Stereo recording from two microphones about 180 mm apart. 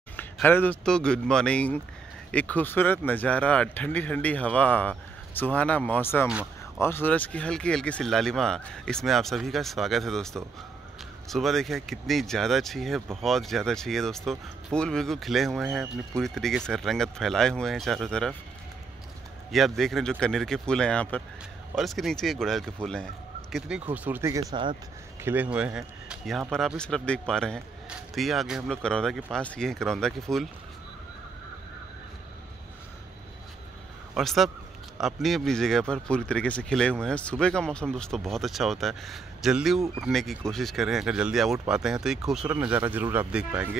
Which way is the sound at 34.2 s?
Centre (ahead or behind).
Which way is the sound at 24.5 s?
25° right (ahead or behind).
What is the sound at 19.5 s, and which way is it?
Speech, centre (ahead or behind).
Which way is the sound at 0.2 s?
10° left (ahead or behind).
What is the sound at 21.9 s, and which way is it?
Speech, centre (ahead or behind).